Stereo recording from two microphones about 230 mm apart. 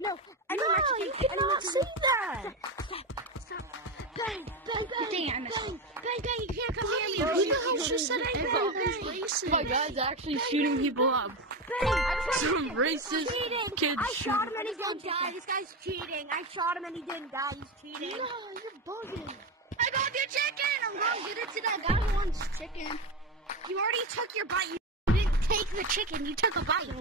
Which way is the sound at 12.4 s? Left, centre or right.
Right.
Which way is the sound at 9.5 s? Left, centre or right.
Right.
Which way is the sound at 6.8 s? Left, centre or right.
Right.